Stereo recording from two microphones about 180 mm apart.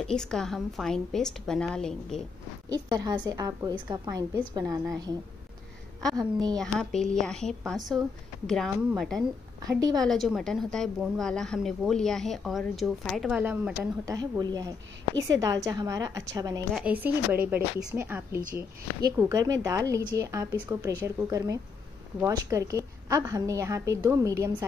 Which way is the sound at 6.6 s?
5° left (ahead or behind).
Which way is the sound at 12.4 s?
Centre (ahead or behind).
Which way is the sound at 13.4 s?
10° right (ahead or behind).